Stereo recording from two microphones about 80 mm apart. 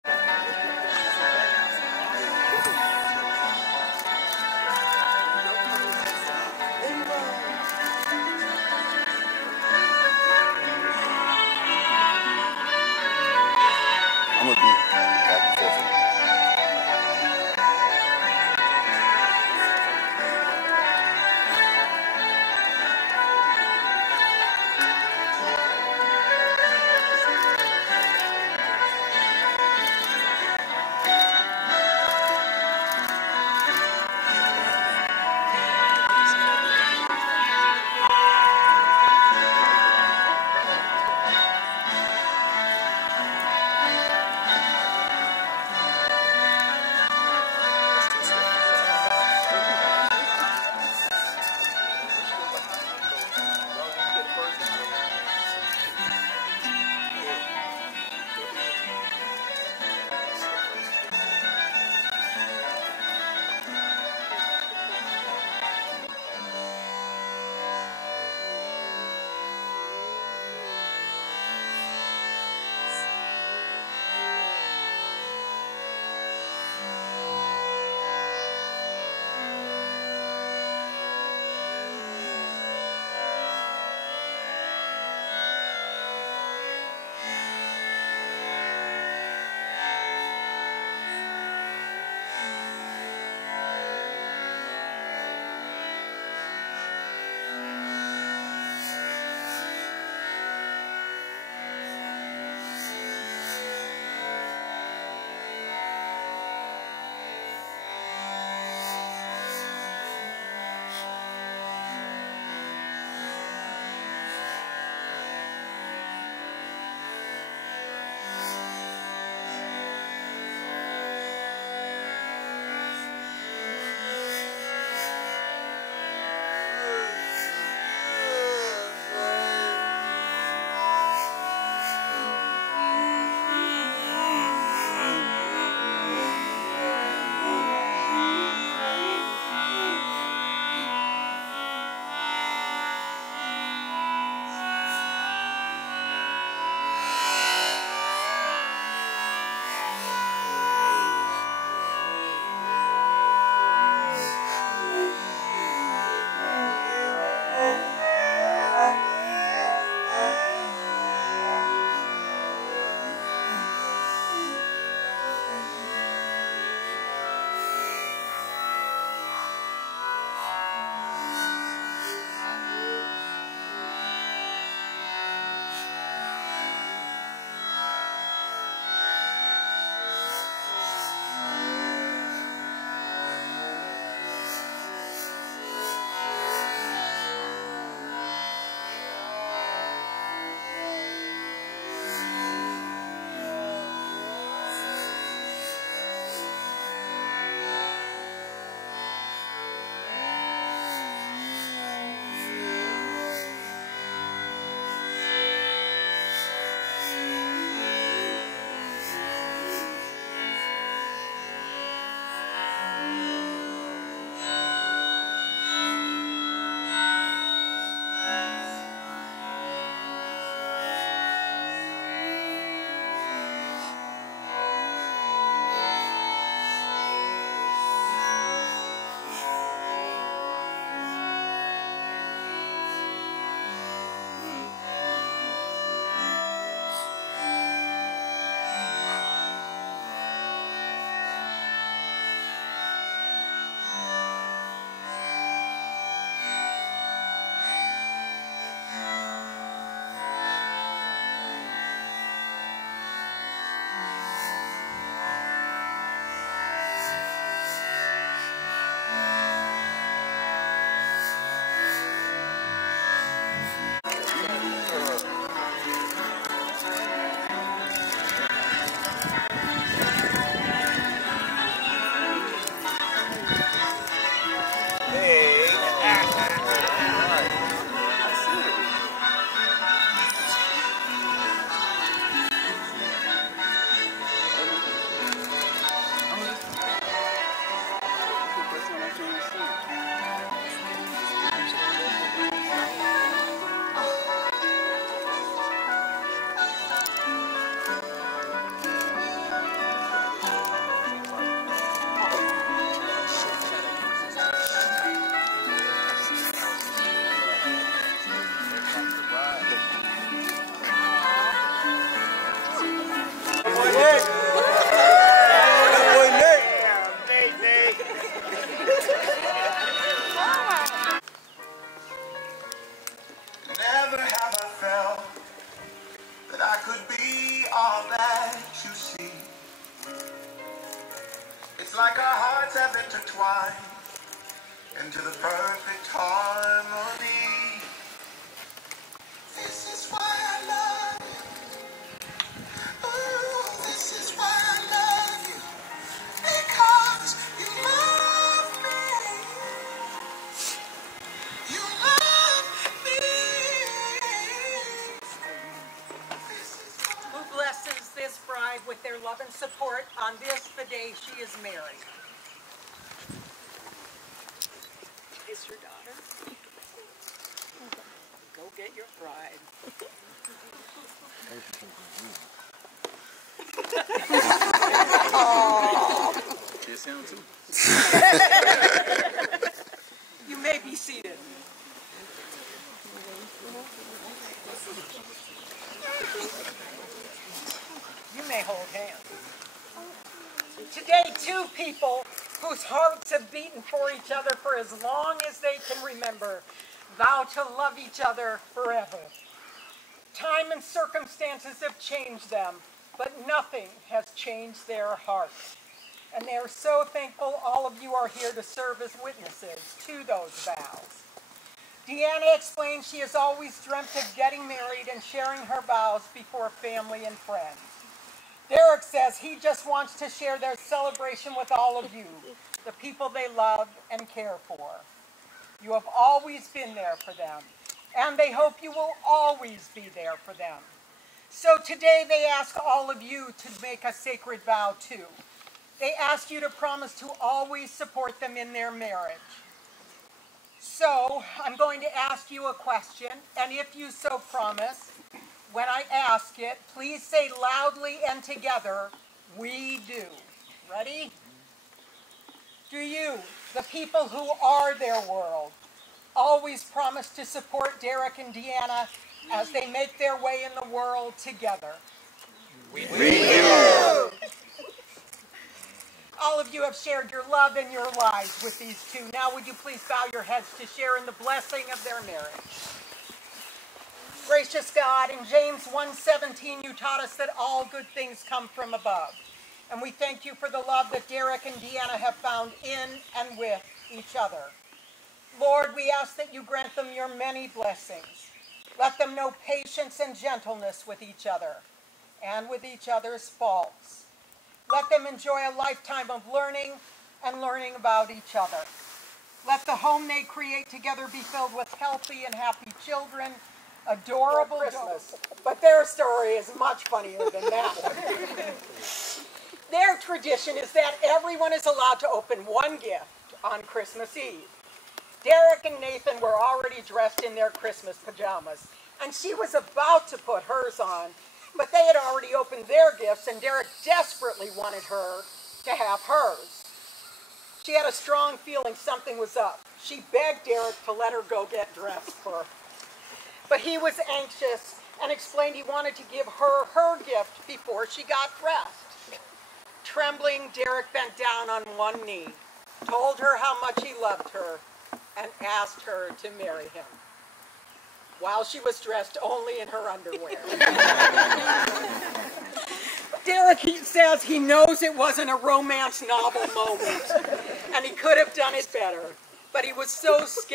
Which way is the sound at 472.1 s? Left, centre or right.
Centre.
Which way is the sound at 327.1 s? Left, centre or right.
Left.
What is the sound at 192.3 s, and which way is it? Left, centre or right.
Music, left.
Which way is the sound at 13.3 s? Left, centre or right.
Centre.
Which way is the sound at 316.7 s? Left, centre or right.
Left.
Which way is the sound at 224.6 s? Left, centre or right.
Left.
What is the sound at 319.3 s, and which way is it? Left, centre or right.
Chatter, left.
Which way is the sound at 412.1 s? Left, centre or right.
Centre.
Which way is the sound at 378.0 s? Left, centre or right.
Left.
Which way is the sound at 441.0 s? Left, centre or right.
Centre.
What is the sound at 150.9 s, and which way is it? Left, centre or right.
Music, left.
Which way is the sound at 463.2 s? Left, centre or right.
Right.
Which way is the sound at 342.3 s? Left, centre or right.
Left.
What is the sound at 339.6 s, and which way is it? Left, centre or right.
Music, left.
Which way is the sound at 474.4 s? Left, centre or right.
Centre.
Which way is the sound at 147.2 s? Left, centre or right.
Centre.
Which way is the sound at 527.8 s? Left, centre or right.
Centre.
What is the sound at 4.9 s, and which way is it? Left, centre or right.
Music, left.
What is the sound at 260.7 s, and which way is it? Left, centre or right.
Music, left.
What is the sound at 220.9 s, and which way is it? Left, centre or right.
Music, left.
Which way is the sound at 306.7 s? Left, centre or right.
Left.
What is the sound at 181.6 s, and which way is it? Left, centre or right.
Music, left.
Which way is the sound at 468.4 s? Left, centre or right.
Left.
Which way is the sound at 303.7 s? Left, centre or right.
Left.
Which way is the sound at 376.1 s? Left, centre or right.
Left.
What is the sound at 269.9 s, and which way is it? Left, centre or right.
Music, left.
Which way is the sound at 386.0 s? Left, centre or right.
Left.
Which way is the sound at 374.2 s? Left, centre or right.
Left.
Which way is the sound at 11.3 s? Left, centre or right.
Left.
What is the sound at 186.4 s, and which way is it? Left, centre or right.
Music, left.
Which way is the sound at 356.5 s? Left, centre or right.
Right.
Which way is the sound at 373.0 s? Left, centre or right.
Right.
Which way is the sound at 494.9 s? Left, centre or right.
Centre.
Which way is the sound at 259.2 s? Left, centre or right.
Left.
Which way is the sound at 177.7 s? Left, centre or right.
Left.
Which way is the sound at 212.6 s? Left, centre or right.
Left.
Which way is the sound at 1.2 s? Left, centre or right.
Left.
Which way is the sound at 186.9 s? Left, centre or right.
Left.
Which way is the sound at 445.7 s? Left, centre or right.
Centre.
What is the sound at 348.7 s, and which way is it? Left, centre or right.
Music, left.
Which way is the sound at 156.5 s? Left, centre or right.
Left.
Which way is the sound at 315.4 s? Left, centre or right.
Left.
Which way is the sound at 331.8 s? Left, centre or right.
Left.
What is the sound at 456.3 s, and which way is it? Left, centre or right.
Speech, centre.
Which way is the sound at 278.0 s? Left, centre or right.
Left.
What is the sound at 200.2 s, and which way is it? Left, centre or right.
Music, left.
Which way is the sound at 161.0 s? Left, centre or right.
Left.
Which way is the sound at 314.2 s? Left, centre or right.
Left.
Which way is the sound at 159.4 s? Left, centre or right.
Right.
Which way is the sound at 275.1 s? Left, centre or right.
Left.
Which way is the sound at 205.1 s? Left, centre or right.
Left.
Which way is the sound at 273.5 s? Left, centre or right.
Left.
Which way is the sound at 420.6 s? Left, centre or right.
Centre.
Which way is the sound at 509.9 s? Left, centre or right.
Centre.